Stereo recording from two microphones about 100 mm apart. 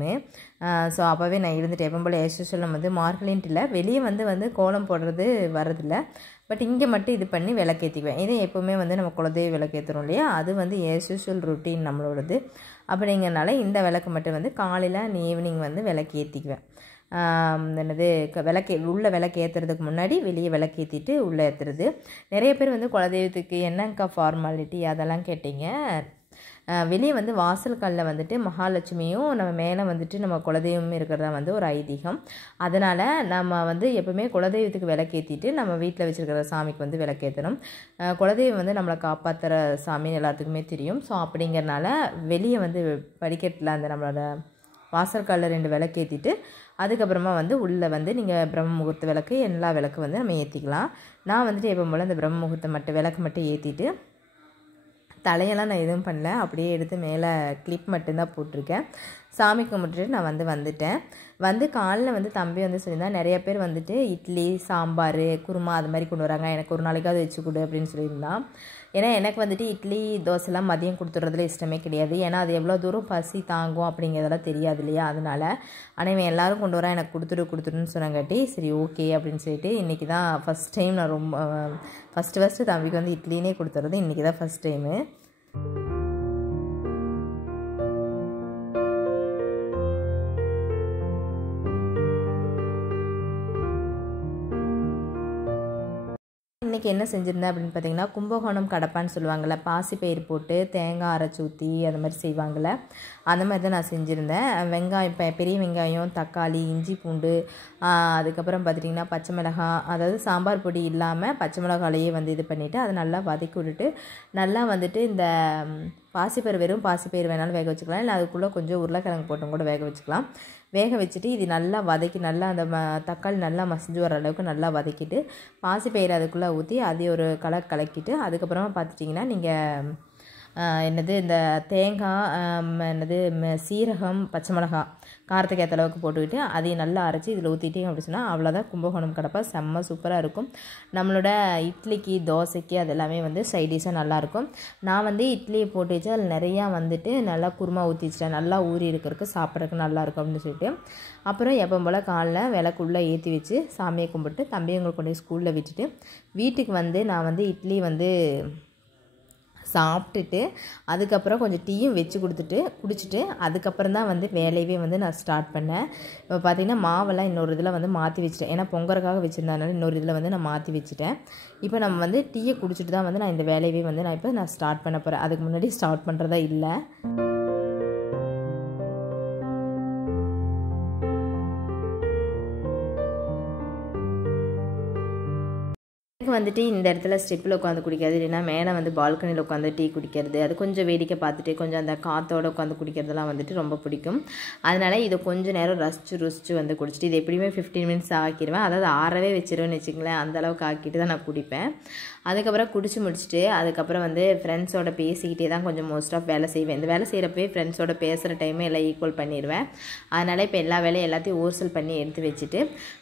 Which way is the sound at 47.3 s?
20° left (ahead or behind).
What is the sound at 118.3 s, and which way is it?
A woman's voice, 25° left (ahead or behind).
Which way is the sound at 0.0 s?
25° left (ahead or behind).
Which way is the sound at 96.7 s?
30° left (ahead or behind).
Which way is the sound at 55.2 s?
25° left (ahead or behind).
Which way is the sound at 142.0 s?
20° left (ahead or behind).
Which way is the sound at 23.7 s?
15° left (ahead or behind).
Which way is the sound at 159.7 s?
35° left (ahead or behind).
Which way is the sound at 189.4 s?
20° left (ahead or behind).